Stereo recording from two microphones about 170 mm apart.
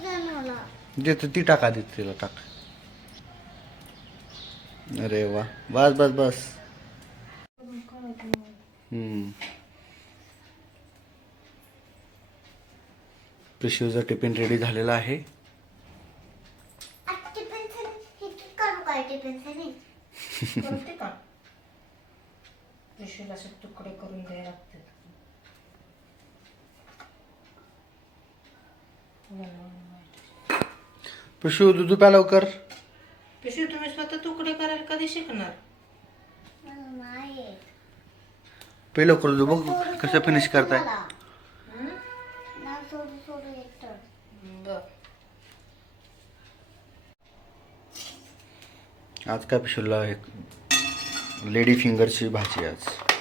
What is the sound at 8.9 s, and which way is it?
Speech, 15° left (ahead or behind).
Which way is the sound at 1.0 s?
5° left (ahead or behind).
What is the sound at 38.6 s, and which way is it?
A man's voice, 5° left (ahead or behind).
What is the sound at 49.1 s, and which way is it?
Speech, 15° left (ahead or behind).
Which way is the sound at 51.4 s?
10° left (ahead or behind).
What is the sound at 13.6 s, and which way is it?
Speech, 25° left (ahead or behind).